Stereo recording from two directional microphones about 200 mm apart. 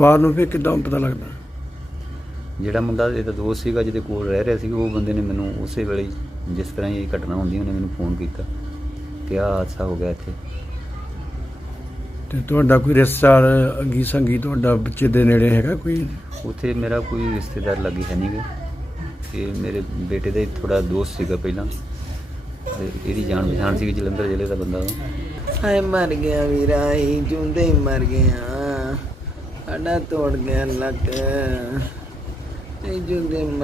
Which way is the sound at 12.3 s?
10° left (ahead or behind).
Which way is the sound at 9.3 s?
5° right (ahead or behind).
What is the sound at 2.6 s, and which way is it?
Speech, centre (ahead or behind).